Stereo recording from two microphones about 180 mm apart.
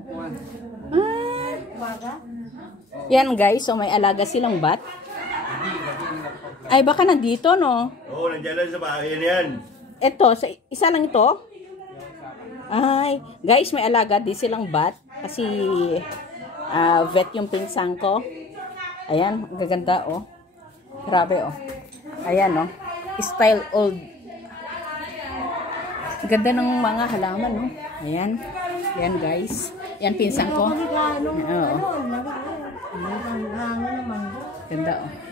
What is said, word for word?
Ah. Yan guys, so may alaga silang bat. Ay baka nandito no? Oo, nandiyan lang sa bahay yan. Ito, isa lang ito? Ay, guys, may alaga din silang bat. Kasi uh, vet yung pinsan ko. Ayan, ang gaganda oh. Grabe oh. Ayan oh. Style old. Ganda ng mga halaman no. Ayan. Ayan guys. Yan pinsan ko. Oo. Ganda oh.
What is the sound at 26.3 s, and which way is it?
A woman's voice, 15° left (ahead or behind).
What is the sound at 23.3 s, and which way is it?
A woman's voice, 20° left (ahead or behind).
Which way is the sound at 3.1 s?
Centre (ahead or behind).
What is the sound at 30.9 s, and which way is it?
A man's voice, 45° left (ahead or behind).